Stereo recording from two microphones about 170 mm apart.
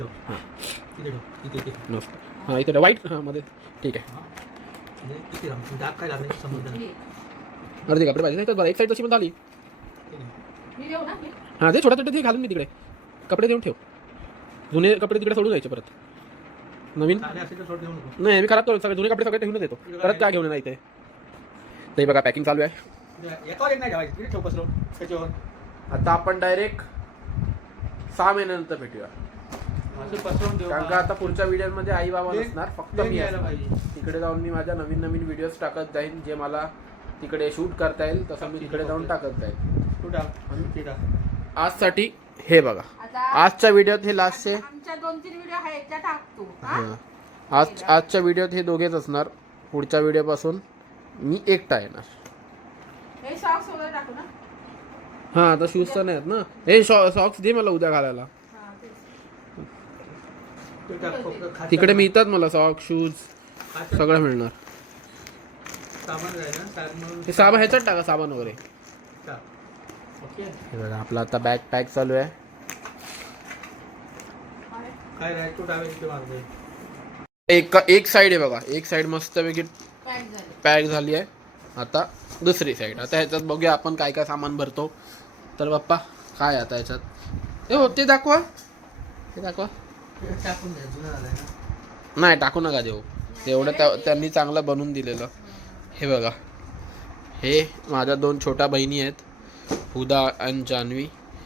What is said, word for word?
हां इथे व्हाईट हां मध्ये ठीक आहे किती राम डाग काय लागले समजलं अर्धे कपडे पाहिजे नाही तर एक साईड तशी पण झाली हां ते छोटा छोटा ते घालून मी तिकडे कपडे देऊन ठेव जुने कपडे तिकडे सोडून जायचे परत नवीन नाही मी खराब करून सगळे जुने कपडे सगळे ठेवूनच येतो परत काय घेऊन नाही ते बघा पॅकिंग चालू आहे आता आपण डायरेक्ट सहा महिन्यानंतर भेटूया कारण का आता पुढच्या व्हिडिओमध्ये आई बाबा नसणार फक्त मी तिकडे जाऊन मी माझ्या नवीन नवीन व्हिडिओज टाकत जाईन जे मला तिकडे शूट करता येईल तसं मी तिकडे जाऊन टाकत जाईल आजसाठी हे बघा आजच्या व्हिडिओत हे लास्टचे आज आजच्या व्हिडिओत हे दोघेच असणार पुढच्या व्हिडिओपासून मी एकटा येणार हां आता शूज तर नाही आहेत ना हे सॉक्स दे मला उद्या घालायला तिकडे मिळतात मला सॉक्स शूज सगळं मिळणार हे साबण ह्याच्यात टाका साबण वगैरे आपला आता बॅग पॅक चालू आहे एक एक साईड आहे बघा एक साईड मस्तपैकी पॅक झाली आहे आता दुसरी साईड आता ह्याच्यात बघूया आपण काय काय सामान भरतो तर बाप्पा काय आता ह्याच्यात हे हो ते दाखवा ते दाखवा नाही टाकू नका देऊ तेवढं त्यांनी चांगलं बनवून दिलेलं हे बघा हे माझ्या दोन छोट्या बहिणी आहेत हुदा आणि जान्हवी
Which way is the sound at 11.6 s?
50° right (ahead or behind).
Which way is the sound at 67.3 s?
80° right.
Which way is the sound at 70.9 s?
20° right (ahead or behind).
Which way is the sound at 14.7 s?
40° right (ahead or behind).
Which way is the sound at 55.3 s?
50° right (ahead or behind).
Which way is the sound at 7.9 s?
60° right (ahead or behind).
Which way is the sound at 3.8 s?
25° right (ahead or behind).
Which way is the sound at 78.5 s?
20° right (ahead or behind).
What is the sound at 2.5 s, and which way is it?
A man's voice, 40° right (ahead or behind).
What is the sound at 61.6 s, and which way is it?
Speech, 60° right (ahead or behind).